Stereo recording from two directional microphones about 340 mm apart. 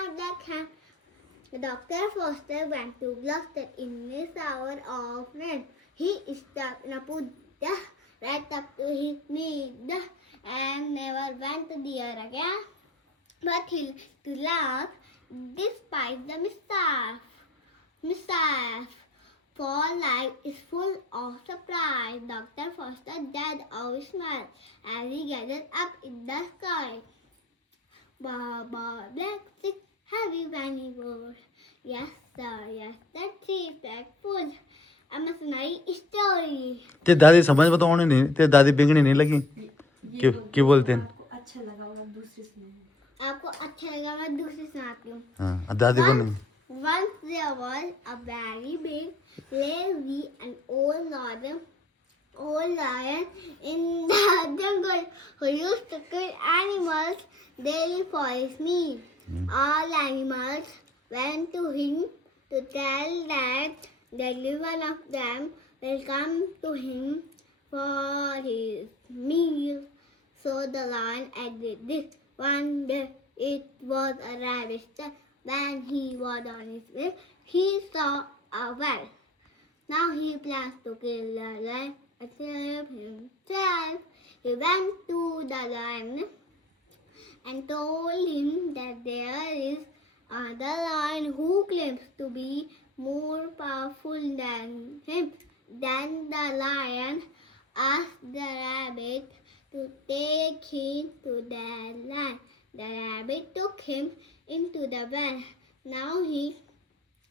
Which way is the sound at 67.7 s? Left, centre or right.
Centre.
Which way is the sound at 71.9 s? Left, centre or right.
Centre.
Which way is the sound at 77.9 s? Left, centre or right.
Centre.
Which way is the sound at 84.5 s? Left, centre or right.
Centre.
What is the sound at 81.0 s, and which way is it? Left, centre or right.
A child's voice, centre.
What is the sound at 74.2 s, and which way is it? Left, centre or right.
A child's voice, centre.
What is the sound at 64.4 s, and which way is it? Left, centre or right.
A child's voice, centre.